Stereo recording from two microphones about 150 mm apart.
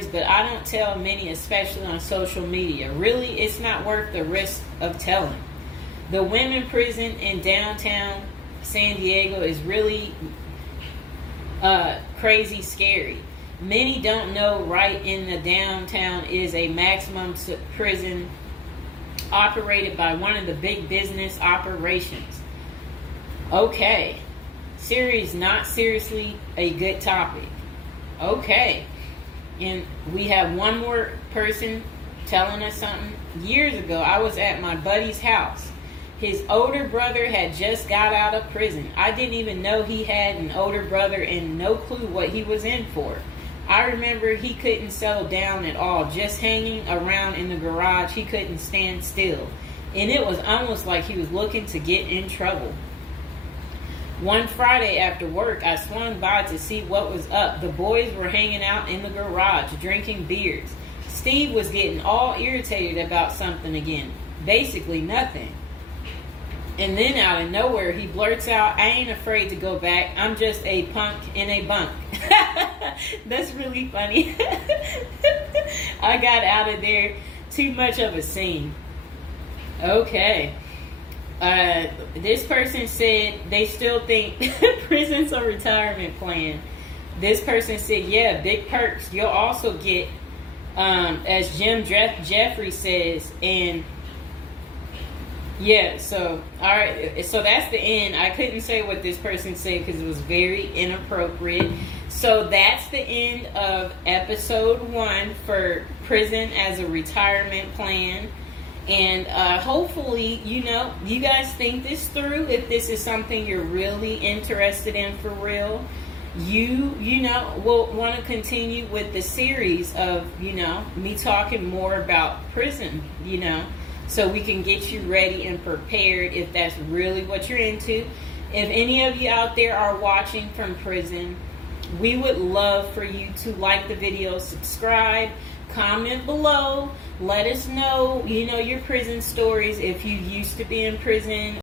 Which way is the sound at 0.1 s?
25° right (ahead or behind).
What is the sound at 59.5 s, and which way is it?
Speech, 20° right (ahead or behind).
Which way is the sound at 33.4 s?
25° right (ahead or behind).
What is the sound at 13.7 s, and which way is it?
Speech, 20° right (ahead or behind).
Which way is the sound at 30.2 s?
20° right (ahead or behind).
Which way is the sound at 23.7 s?
20° right (ahead or behind).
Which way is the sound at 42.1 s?
25° right (ahead or behind).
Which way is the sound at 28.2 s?
20° right (ahead or behind).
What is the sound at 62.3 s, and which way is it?
Speech, 20° right (ahead or behind).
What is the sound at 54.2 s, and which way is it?
Speech, 20° right (ahead or behind).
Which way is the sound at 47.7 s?
25° right (ahead or behind).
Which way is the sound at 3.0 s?
20° right (ahead or behind).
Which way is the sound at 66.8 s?
20° right (ahead or behind).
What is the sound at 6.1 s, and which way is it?
Speech, 20° right (ahead or behind).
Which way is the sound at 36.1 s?
20° right (ahead or behind).